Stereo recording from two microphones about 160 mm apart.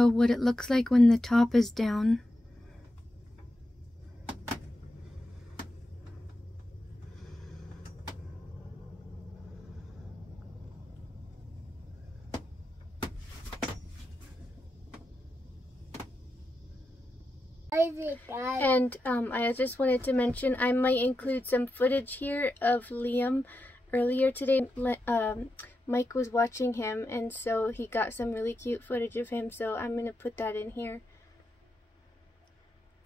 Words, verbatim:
what it looks like when the top is down. And um, I just wanted to mention I might include some footage here of Liam. Earlier today, um, Mike was watching him, and so he got some really cute footage of him, so I'm going to put that in here.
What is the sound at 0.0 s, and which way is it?
Speech, 5° left (ahead or behind).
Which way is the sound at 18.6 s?
10° left (ahead or behind).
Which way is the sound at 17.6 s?
15° right (ahead or behind).